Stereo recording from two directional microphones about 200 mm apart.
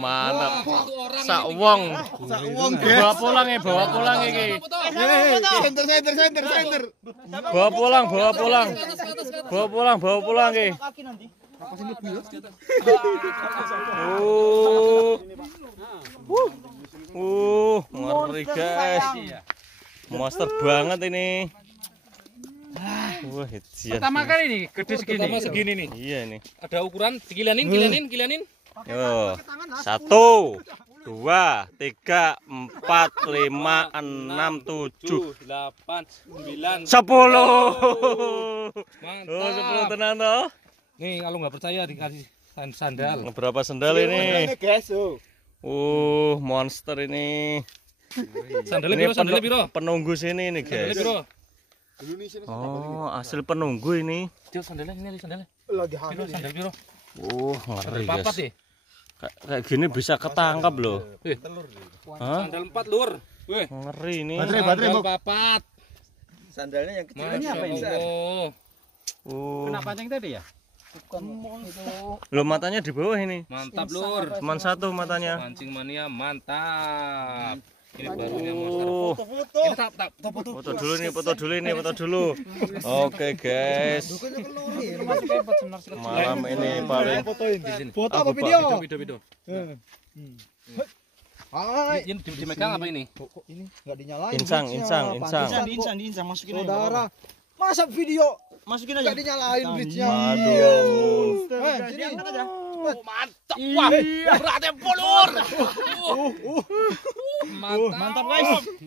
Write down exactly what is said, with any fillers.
Mantap. Sak wong. Sak wong bawa pulang ya, bawa pulang iki. Center center center center. Bawa pulang, bawa pulang. Bawa pulang, bawa pulang iki. Oh. Uh, ngeri guys. Monster banget ini. Wah, hejian. Pertama kali nih, gede segini. Pertama segini nih. Iya nih. Ada ukuran, kilanin, kilanin, kilanin. Yo, satu, dua, tiga, empat, lima, enam, tujuh, delapan, sembilan, sepuluh. Mantap. Oh, sepuluh tenan toh. Nih, kalau nggak percaya dikasih sandal. Berapa sandal ini? Uh, monster ini. Sandalnya piro? Sandalnya piro? Penunggu sini nih, guys. Oh, hasil penunggu ini. Cuk, sandalnya ini sandalnya. Lagi hamil. Sandal piro? Oh, ngeri guys. Kayak gini bisa ketangkap loh. Eh, telur. Hah? Sandal empat lur. Wih, ngeri ini. Baterai, baterai, papat. Sandalnya yang kecil ini apa ini? Oh. Kena pancing tadi ya? Bukan itu. Lo matanya di bawah ini. Mantap lur. Cuman satu matanya. Mancing mania mantap. Ini barunya monster. Foto-foto. Ini tak tak foto foto dulu nih, foto dulu ini, foto dulu. Oke guys. Malam ini paling foto apa video? Video video. Hai. Ini dimegang apa ini? Ini enggak dinyalain. Insang, insang, insang. Insang, insang masukin aja. Saudara. Masa video masukin aja. Enggak dinyalain bridge-nya. Aduh. Eh, sini angkat aja. Mantap. Wah, beratnya pulur. Mantap. Mantap guys.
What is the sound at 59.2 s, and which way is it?
Speech, 20° left (ahead or behind).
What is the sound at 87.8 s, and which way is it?
Speech, 50° left (ahead or behind).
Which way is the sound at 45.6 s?
15° left (ahead or behind).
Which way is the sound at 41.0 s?
50° left (ahead or behind).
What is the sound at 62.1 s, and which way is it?
Speech, 25° left (ahead or behind).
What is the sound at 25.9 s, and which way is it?
Speech, centre (ahead or behind).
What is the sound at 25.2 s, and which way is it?
Speech, 45° left (ahead or behind).